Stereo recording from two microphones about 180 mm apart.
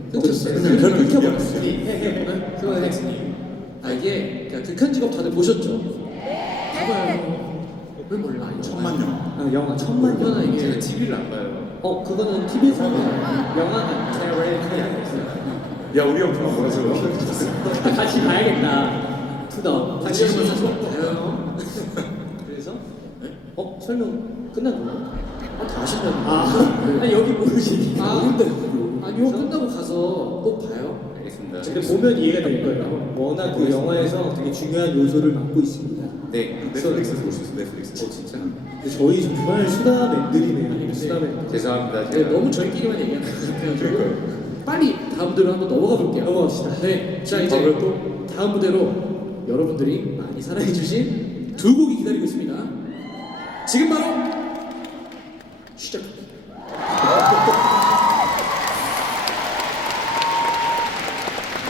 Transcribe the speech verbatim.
끝났어요. 그걸 끊겨버렸어요. 해보는 휴먼 엑스님. 아 이게 그러니까 극한 직업 다들 보셨죠? 네. 봐봐요. 왜 몰라? 천만 명. 아, 영화 천만 명. 이게 제가 티비를 안 봐요. 어 그거는 티비에서 봐요. 영화는 제가 왜 그게 안 됐어요? 야 우리 형 그만 뭐라서 같이 봐야겠다. 투더. 같이 봐요. 그래서 어 설명 끝난 거예요? 아, 다 아신다고. 아, 네. 아니 여기 모르시니. 아, 아니요 끝나고 가서 꼭 봐요. 알겠습니다. 근데 보면 이해가 될 거예요. 워낙 그 영화에서 되게 중요한 요소를 맡고 있습니다. 네. 넷플릭스에서 볼 수 있어요. 넷플릭스. 어 진짜? 근데 저희 정말 수다맨들이네요. 수다맨. 죄송합니다. 네, 너무 저희끼리만 얘기하는 것 같아요. 빨리 다음 무대로 한번 넘어가 볼게요. 넘어갑시다. 네. 자 이제 또 다음 무대로 여러분들이 많이 사랑해주신 두 곡이 기다리고 있습니다. 지금 바로 시작합니다.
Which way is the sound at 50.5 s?
20° left (ahead or behind).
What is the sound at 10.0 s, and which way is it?
A woman's voice, 20° left (ahead or behind).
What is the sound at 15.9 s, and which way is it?
A woman's voice, 20° left (ahead or behind).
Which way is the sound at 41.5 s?
20° left (ahead or behind).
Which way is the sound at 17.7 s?
20° left (ahead or behind).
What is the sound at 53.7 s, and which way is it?
A man's voice, 20° left (ahead or behind).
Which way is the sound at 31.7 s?
20° left (ahead or behind).